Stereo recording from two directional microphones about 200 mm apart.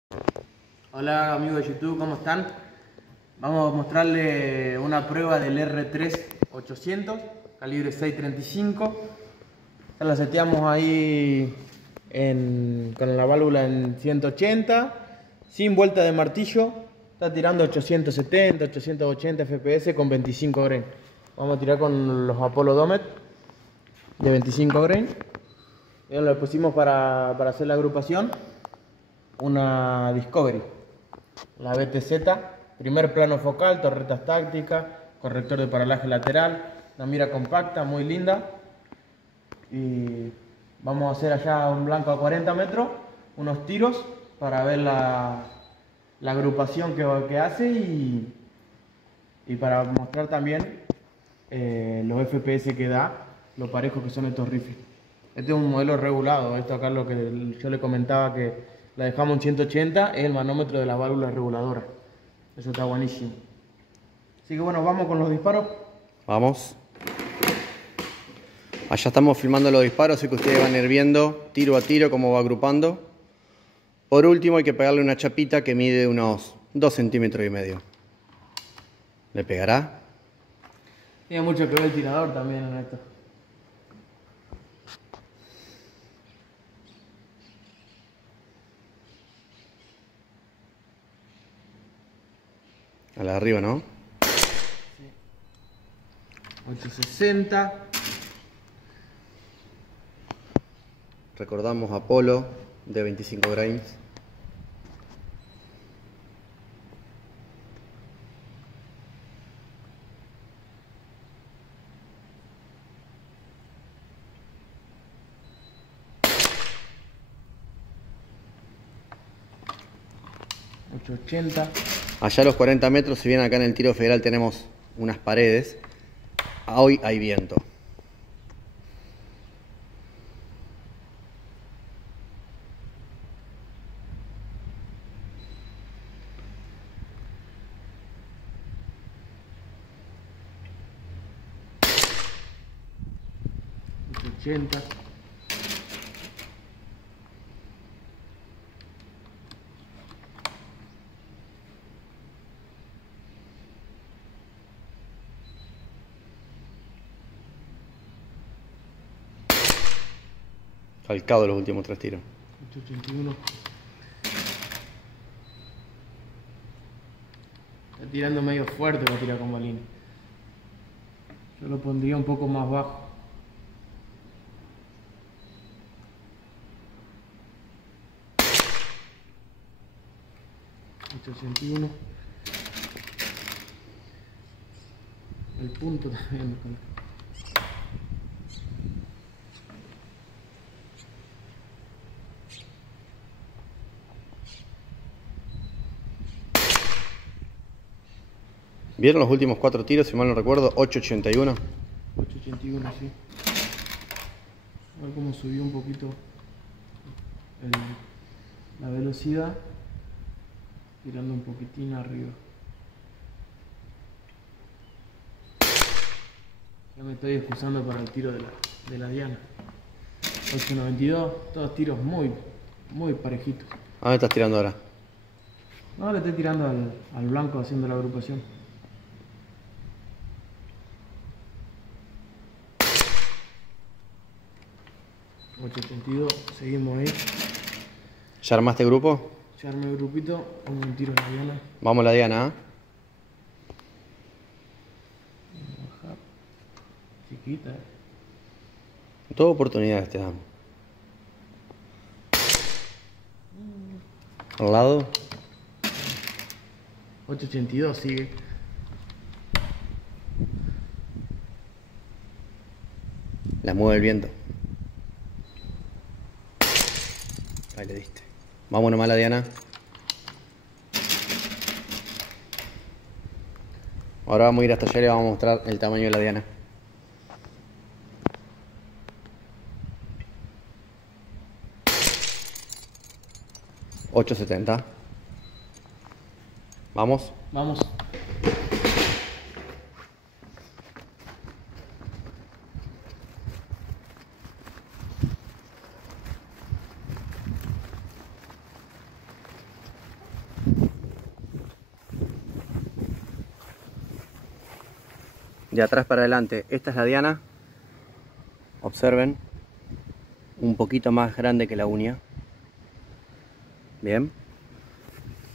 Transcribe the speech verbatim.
Hola amigos de YouTube, ¿cómo están? Vamos a mostrarle una prueba del R tres ochocientos, calibre seis treinta y cinco. Ya la seteamos ahí en, con la válvula en ciento ochenta, sin vuelta de martillo. Está tirando ochocientos setenta, ochocientos ochenta F P S con veinticinco grain. Vamos a tirar con los Apollo Domet de veinticinco grain. Lo pusimos para, para hacer la agrupación. Una Discovery, la B T Z, primer plano focal, torretas tácticas, corrector de paralaje lateral, una mira compacta, muy linda. Y vamos a hacer allá un blanco a cuarenta metros, unos tiros para ver la, la agrupación que, que hace y, y para mostrar también eh, los F P S que da, lo parejos que son estos rifles. Este es un modelo regulado, esto acá es lo que yo le comentaba, que la dejamos en ciento ochenta, es el manómetro de la válvula reguladora. Eso está buenísimo. Así que bueno, vamos con los disparos. Vamos. Allá estamos filmando los disparos, así que ustedes van a ir viendo tiro a tiro cómo va agrupando. Por último hay que pegarle una chapita que mide unos dos centímetros y medio. ¿Le pegará? Tiene mucho que ver el tirador también en esto. A la de arriba, ¿no? Sí. ochocientos sesenta. Recordamos Apollo de veinticinco grains. ochocientos ochenta. Allá a los cuarenta metros, si bien acá en el tiro federal tenemos unas paredes, hoy hay viento. ochocientos ochenta. Calcado los últimos tres tiros. ochocientos ochenta y uno. Está tirando medio fuerte, va a tirar con balín. Yo lo pondría un poco más bajo. ochocientos uno. El punto también me coloca. ¿Vieron los últimos cuatro tiros, si mal no recuerdo? ocho ochenta y uno. ocho ochenta y uno, sí. A ver cómo subió un poquito el, la velocidad, tirando un poquitín arriba. Ya me estoy excusando para el tiro de la, de la diana. ocho noventa y dos, todos tiros muy, muy parejitos. ¿A dónde estás tirando ahora? No, le estoy tirando al, al blanco haciendo la agrupación. ocho ochenta y dos, seguimos ahí. ¿Ya armaste grupo? Ya armé el grupito, vamos un tiro en la diana. Vamos a la diana, ¿eh? Vamos a bajar. Chiquita, ¿eh? Toda oportunidades te damos. Al lado. ocho ochenta y dos sigue. La mueve el viento. Ahí le diste. Vamos nomás a la diana. Ahora vamos a ir hasta allá y le vamos a mostrar el tamaño de la diana. ocho setenta. ¿Vamos? Vamos. De atrás para adelante, esta es la diana. Observen, un poquito más grande que la uña. Bien.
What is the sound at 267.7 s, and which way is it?
Mechanisms, 15° left (ahead or behind).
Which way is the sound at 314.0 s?
5° right (ahead or behind).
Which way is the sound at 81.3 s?
30° left (ahead or behind).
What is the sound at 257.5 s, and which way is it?
Speech, 40° left (ahead or behind).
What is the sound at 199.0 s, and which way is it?
A man's voice, centre (ahead or behind).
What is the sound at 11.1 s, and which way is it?
Speech, 40° left (ahead or behind).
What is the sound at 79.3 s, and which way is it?
A man's voice, centre (ahead or behind).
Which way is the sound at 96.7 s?
55° left (ahead or behind).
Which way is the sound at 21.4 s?
30° left (ahead or behind).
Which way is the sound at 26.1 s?
20° left (ahead or behind).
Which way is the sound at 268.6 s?
15° left (ahead or behind).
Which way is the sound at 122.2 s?
Centre (ahead or behind).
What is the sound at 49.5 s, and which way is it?
A man's voice, 30° left (ahead or behind).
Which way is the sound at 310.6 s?
5° right (ahead or behind).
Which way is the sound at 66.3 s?
Centre (ahead or behind).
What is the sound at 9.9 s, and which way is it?
Speech, 15° left (ahead or behind).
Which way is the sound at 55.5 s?
25° left (ahead or behind).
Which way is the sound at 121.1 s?
35° left (ahead or behind).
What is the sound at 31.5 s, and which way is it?
A man's voice, 20° left (ahead or behind).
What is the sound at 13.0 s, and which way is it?
Speech, 55° left (ahead or behind).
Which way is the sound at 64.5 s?
25° left (ahead or behind).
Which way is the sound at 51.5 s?
40° left (ahead or behind).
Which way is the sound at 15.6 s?
40° left (ahead or behind).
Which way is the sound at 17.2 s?
55° left (ahead or behind).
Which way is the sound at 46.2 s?
20° left (ahead or behind).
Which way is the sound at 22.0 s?
15° left (ahead or behind).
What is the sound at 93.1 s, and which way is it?
Speech, centre (ahead or behind).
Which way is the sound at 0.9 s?
Centre (ahead or behind).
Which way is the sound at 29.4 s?
25° left (ahead or behind).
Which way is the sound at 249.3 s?
5° left (ahead or behind).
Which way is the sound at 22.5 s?
15° left (ahead or behind).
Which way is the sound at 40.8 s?
20° left (ahead or behind).